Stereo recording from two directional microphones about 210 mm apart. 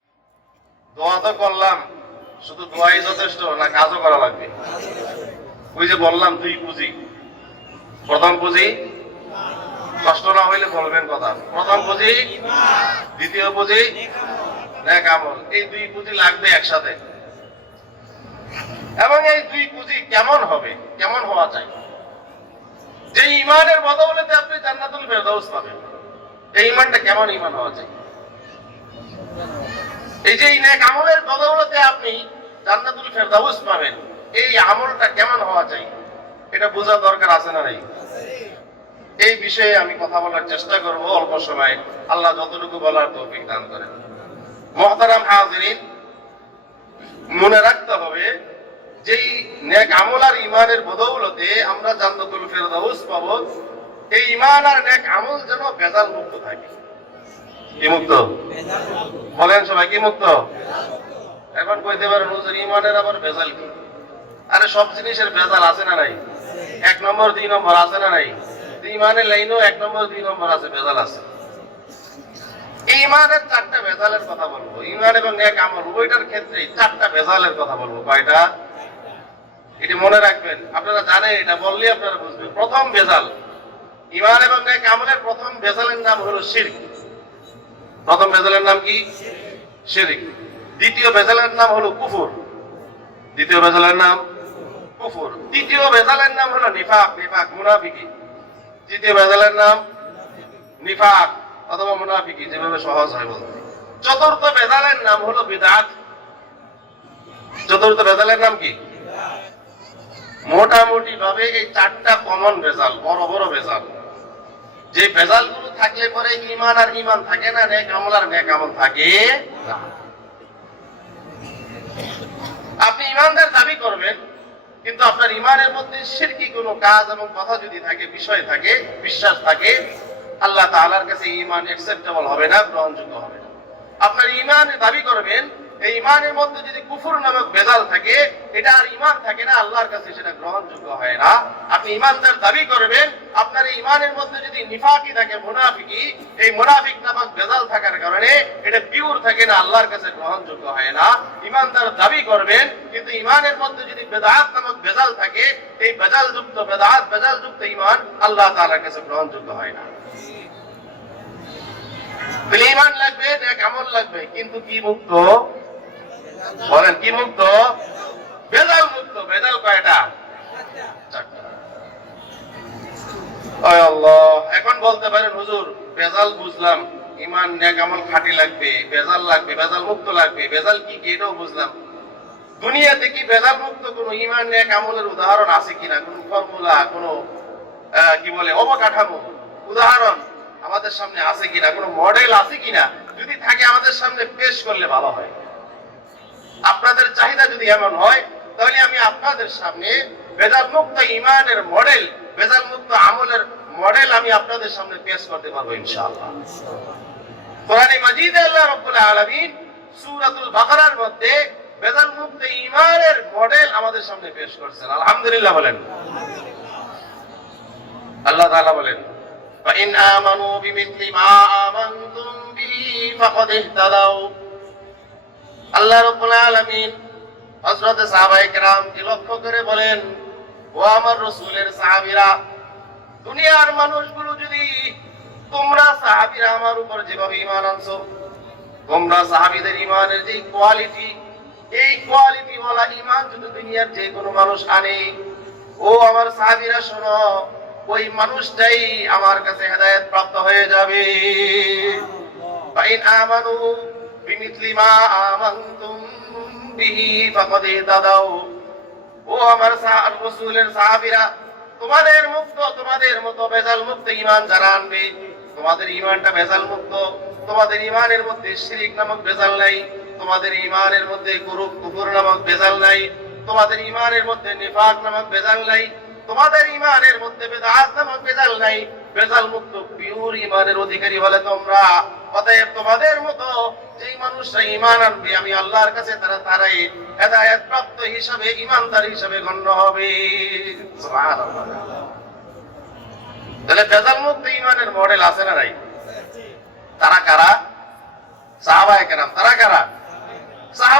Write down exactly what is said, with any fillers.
দোয়া তো করলাম, শুধু দোয়াই যথেষ্ট না, কাজও করা লাগবে। ওই যে বললাম দুই পুঁজি, প্রথম পুঁজি কষ্ট না হইলে বলবেন কথা, প্রথম পুঁজি, দ্বিতীয় পুঁজি নেক আমল। এই দুই পুঁজি লাগবে একসাথে। এবং এই দুই পুঁজি কেমন হবে, কেমন হওয়া চাই? যে ইমানের বদৌলতে আপনি জান্নাতুল ফেরদাউস পাবেন, এই ইমানটা কেমন ইমান হওয়া চাই? এই যে নেক আমলের বদৌলতে আপনি জান্নাতুল ফেরদাউস পাবেন, এই আমলটা কেমন হওয়া চাই? এটা বোঝা দরকার আছে না নাই? এই বিষয়ে আমি কথা বলার চেষ্টা করব অল্প সময়ে, আল্লাহ যতটুকু বলার তৌফিক দান করেন। মুহতারাম হাজিরিন, মনে রাখতে হবে যেই নেক আমল আর ইমানের বদৌলতে আমরা জান্নাতুল ফেরদাউস পাবো, এই ইমান আর নেক আমল যেন ভেজাল মুক্ত থাকে। কি মুক্ত বলেন সবাই? কি মুক্ত? এখন কইতে পারেন হুজুর ইমানের আবার ভেজাল কি? আরে সব জিনিসের ভেজাল আছে না নাই? এক নম্বর দুই নম্বর আছে না নাই? ইমানের লাইনও এক নম্বর দুই নম্বর আছে, ভেজাল আছে। ইমানের চারটা ভেজালের কথা বলবো, ইমান এবং নেক আমল উভয়টার ক্ষেত্রে চারটা ভেজালের কথা বলবো। কয়টা? এটি মনে রাখবেন, আপনারা জানেন, এটা বললে আপনারা বুঝবেন। প্রথম ভেজাল, ইমান এবং নেক আমলের প্রথম ভেজালের নাম হলো শিরক। প্রথম ভেজালের নাম কি? শিরক। দ্বিতীয় ভেজালের নাম হলো কুফর। দ্বিতীয় ভেজালের নাম কুফর। তৃতীয় ভেজালের নাম হলো নিফাক, নিফাক মুনাফিকি। তৃতীয় ভেজালের নাম নিফাক অথবা মুনাফিকি, যেভাবে সহজ হয় বলতে। চতুর্থ ভেজালের নাম হলো বিদআত। চতুর্থ ভেজালের নাম কি? মোটামুটি ভাবে এই চারটা কমন ভেজাল, বড় বড় ভেজাল। যে ভেজাল গুলো থাকলে পরে ইমান আর ইমান থাকে না, নেক আমল আর নেক আমল থাকে না। আপনি ইমানদার দাবি করবেন, কিন্তু আপনার ইমানের মধ্যে শিরকি কোনো কাজ এবং কথা যদি থাকে, বিষয় থাকে, বিশ্বাস থাকে, আল্লাহ তাআলার কাছে ইমান অ্যাকসেপ্টেবল হবে না, গ্রহণযোগ্য হবে না। আপনার ইমান দাবি করবেন, এই ইমানের মধ্যে যদি কুফর নামক ভেজাল থাকে, এটা আর ইমান থাকে না, আল্লাহর কাছে সেটা গ্রহণযোগ্য হয় না। আপনি ইমানদার দাবি করবেন, আপনার এই ইমানের মধ্যে যদি নিফাকি থাকে, মুনাফিকি, এই মুনাফিক নামক ভেজাল থাকার কারণে এটা পিওর থাকে না, আল্লাহর কাছে গ্রহণযোগ্য হয় না। ইমানদার দাবি করবেন, কিন্তু ইমানের মধ্যে যদি বেদাত নামক ভেজাল থাকে, এই ভেজালযুক্ত বেদাত, ভেজালযুক্ত ইমান আল্লাহ তাআলার কাছে গ্রহণযোগ্য হয় না। ঈমান লাগবে, নেক আমল লাগবে, কিন্তু কি মুক্ত বলেন? কি মুক্ত? ভেজাল মুক্ত। ভেজাল কয়টা? আল্লাহ, এখন বলতে পারেন হুজুর ভেজাল বুঝলাম, ঈমান নেক আমল খাঁটি লাগবে, ভেজাল লাগবে, ভেজাল মুক্ত লাগবে, ভেজাল কি কি এটাও বুঝলাম। দুনিয়াতে কি ভেজাল মুক্ত কোন ঈমান নেক আমলের উদাহরণ আছে কিনা? কোন ফর্মুলা, কোন কি বলে অবকাঠামো উদাহরণ আমাদের সামনে আছে কিনা? কোন মডেল আছে কিনা? যদি থাকে আমাদের সামনে পেশ করলে ভালো হয়। আপনাদের চাহিদা যদি এমন হয় তাহলে আমি আপনাদের সামনে ভেজাল মুক্ত ঈমানের মডেল, ভেজাল মুক্ত আমলের মডেল আমি আপনাদের সামনে পেশ করতে পারবো ইনশাআল্লাহ। কোরআনে মাজিদে আল্লাহ রাব্বুল আলামিন সূরাতুল বাকারার মধ্যে ভেজাল মুক্ত ঈমানের মডেল আমাদের সামনে পেশ করেছেন। আলহামদুলিল্লাহ বলেন। আল্লাহ তাআলা বলেন, فَإِنْ آمَنُوا بِمِثْلِ مَا آمَنْتُمْ بِهِ فَقَدِ اهْتَدَوْا। আল্লাহ রাব্বুল আলামিন হযরত সাহাবায়ে কেরামকে লক্ষ্য করে বলেন, ও আমার রাসূলের সাহাবীরা, দুনিয়ার মানুষগুলো যদি তোমরা সাহাবীরা আমার উপর যেভাবে ঈমান আনছো, তোমরা সাহাবীদের ঈমানের যে কোয়ালিটি, এই কোয়ালিটি ওয়ালা ঈমান যদি দুনিয়ার যে কোনো মানুষ আনে, ও আমার সাহাবীরা শোনো, ওই মানুষটাই আমার কাছে হেদায়েত প্রাপ্ত হয়ে যাবে। ফাইন আমানু বিমিথলি মা আমানতুম বিহি ফাকাদ ইহতাদাউ। ও আমার রাসূলের সাহাবীরা, তোমাদের মুক্ত তোমাদের মতো ভেজাল মুক্ত ঈমান যারা আনবে, তোমাদের ঈমানটা ভেজাল মুক্ত, তোমাদের ঈমানের মধ্যে শিরক নামক ভেজাল নাই, তোমাদের ঈমানের মধ্যে কুফর নামক ভেজাল নাই, তোমাদের ঈমানের মধ্যে নিফাক নামক ভেজাল নাই, তোমাদের ঈমানের মধ্যে বিদআত নামক ভেজাল নাই, ভেজাল মুক্ত পিওর ঈমানের অধিকারী হলে তোমরা। অতএব তোমাদের মতো যেই মানুষরা ঈমান আনবে, আমি আল্লাহর কাছে তারা তারাই হেদায়েত প্রাপ্ত হিসাবে, ঈমানদার হিসাবে গণ্য হবে। সুবহানাল্লাহ। তাহলে ভেজাল মুক্ত ঈমানের মডেল আছে না নাই? তারা কারা? সাহাবায়ে কেরাম। তারা কারা?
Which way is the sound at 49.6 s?
15° right (ahead or behind).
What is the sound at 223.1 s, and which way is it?
A man's voice, 20° right (ahead or behind).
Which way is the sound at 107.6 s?
15° right (ahead or behind).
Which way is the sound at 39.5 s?
20° right (ahead or behind).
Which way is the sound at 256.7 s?
15° right (ahead or behind).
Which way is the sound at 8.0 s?
15° right (ahead or behind).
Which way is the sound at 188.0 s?
15° right (ahead or behind).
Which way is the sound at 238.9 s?
15° right (ahead or behind).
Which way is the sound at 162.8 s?
20° right (ahead or behind).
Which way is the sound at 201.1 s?
15° right (ahead or behind).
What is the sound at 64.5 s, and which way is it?
A man's voice, 15° right (ahead or behind).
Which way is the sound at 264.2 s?
15° right (ahead or behind).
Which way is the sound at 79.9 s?
15° right (ahead or behind).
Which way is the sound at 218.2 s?
15° right (ahead or behind).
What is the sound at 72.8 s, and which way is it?
A man's voice, 15° right (ahead or behind).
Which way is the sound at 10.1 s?
15° right (ahead or behind).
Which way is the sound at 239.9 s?
20° right (ahead or behind).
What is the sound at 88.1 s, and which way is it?
A man's voice, 15° right (ahead or behind).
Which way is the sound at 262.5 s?
20° right (ahead or behind).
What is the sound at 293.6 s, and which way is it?
A man's voice, 15° right (ahead or behind).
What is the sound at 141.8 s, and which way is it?
A man's voice, 20° right (ahead or behind).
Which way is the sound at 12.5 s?
35° left (ahead or behind).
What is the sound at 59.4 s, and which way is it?
A man's voice, 15° right (ahead or behind).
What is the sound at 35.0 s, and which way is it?
A man's voice, 15° right (ahead or behind).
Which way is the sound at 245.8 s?
20° right (ahead or behind).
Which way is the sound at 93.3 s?
15° right (ahead or behind).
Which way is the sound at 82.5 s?
15° right (ahead or behind).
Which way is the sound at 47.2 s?
15° right (ahead or behind).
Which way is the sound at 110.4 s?
15° right (ahead or behind).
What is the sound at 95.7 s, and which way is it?
A man's voice, 15° right (ahead or behind).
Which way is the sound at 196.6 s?
15° right (ahead or behind).